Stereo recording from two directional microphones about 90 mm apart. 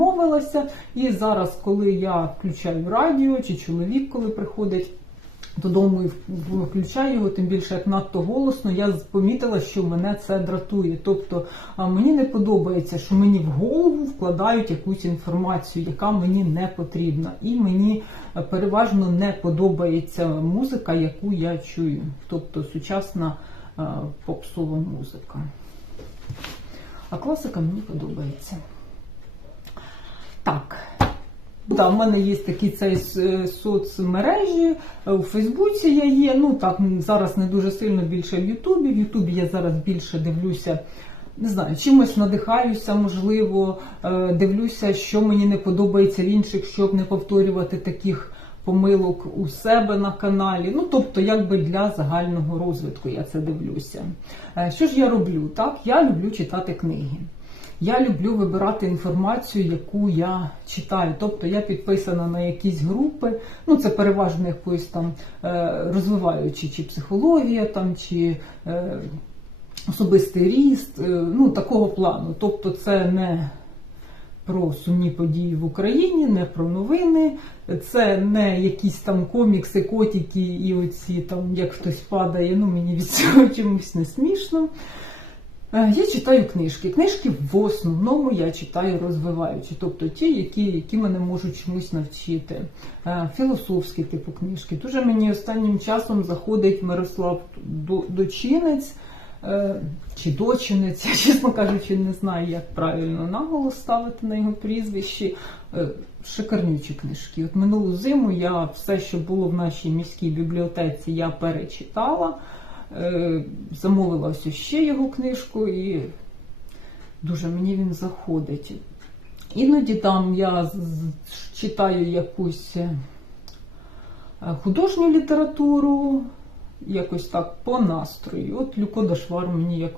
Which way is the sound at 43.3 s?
30° right (ahead or behind).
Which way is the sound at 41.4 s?
30° right (ahead or behind).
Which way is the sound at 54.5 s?
30° right (ahead or behind).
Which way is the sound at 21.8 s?
15° right (ahead or behind).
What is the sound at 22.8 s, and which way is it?
Speech, 30° right (ahead or behind).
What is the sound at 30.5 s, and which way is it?
Speech, 30° right (ahead or behind).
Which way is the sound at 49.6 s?
30° right (ahead or behind).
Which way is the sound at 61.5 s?
35° right (ahead or behind).